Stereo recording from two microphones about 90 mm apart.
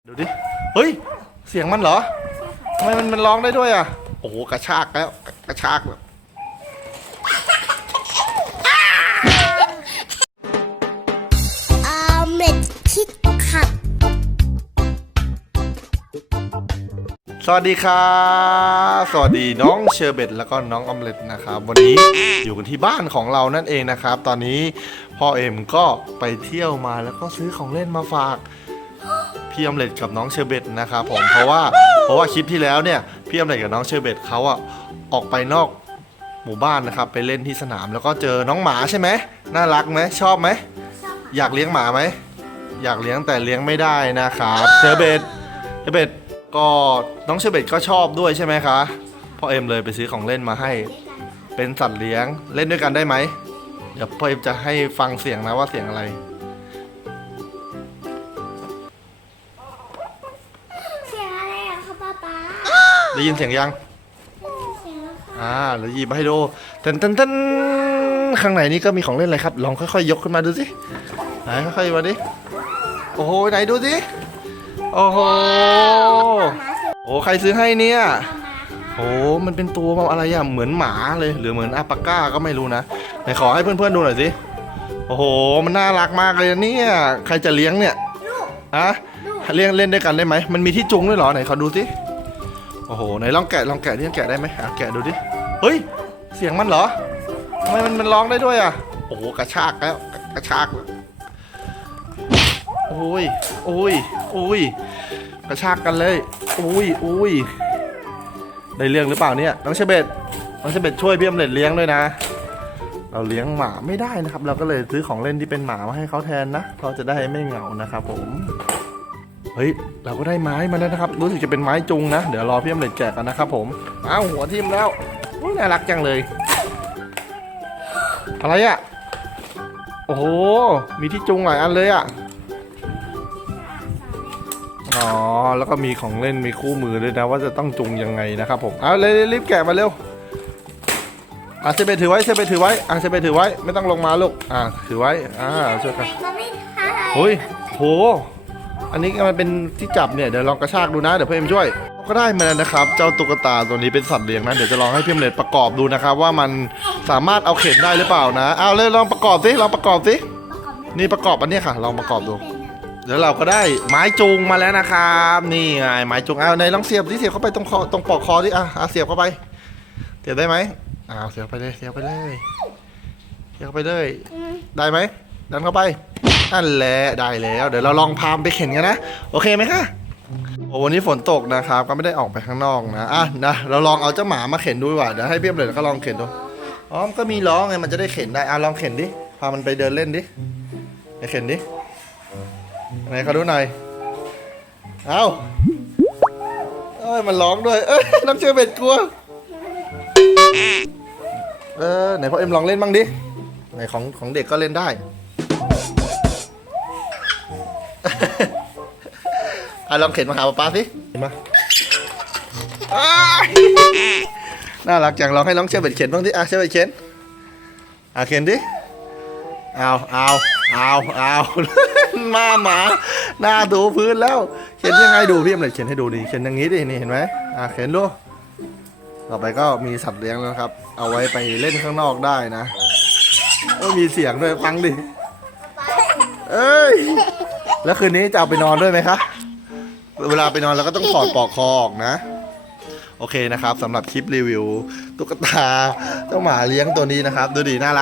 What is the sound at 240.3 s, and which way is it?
Speech, 5° right (ahead or behind).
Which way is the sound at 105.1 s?
5° left (ahead or behind).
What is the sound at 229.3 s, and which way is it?
Speech, 10° left (ahead or behind).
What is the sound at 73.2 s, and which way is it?
Speech, centre (ahead or behind).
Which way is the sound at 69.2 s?
5° right (ahead or behind).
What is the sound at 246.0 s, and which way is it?
Speech, 20° left (ahead or behind).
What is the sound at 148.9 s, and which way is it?
Speech, centre (ahead or behind).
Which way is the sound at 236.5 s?
25° left (ahead or behind).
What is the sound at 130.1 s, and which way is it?
Speech, centre (ahead or behind).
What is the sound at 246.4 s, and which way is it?
Speech, 30° left (ahead or behind).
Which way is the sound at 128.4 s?
5° left (ahead or behind).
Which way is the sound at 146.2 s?
Centre (ahead or behind).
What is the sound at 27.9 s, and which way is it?
Speech, 5° left (ahead or behind).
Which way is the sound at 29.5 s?
Centre (ahead or behind).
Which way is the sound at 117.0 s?
5° right (ahead or behind).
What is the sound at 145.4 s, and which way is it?
Speech, 15° left (ahead or behind).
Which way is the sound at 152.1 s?
15° right (ahead or behind).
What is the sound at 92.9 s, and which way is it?
Speech, 5° left (ahead or behind).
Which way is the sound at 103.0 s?
5° right (ahead or behind).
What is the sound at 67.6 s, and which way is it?
Howl, 10° right (ahead or behind).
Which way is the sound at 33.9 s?
15° left (ahead or behind).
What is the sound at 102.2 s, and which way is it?
Whack, centre (ahead or behind).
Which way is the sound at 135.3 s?
5° right (ahead or behind).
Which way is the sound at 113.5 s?
25° right (ahead or behind).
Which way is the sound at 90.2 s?
10° left (ahead or behind).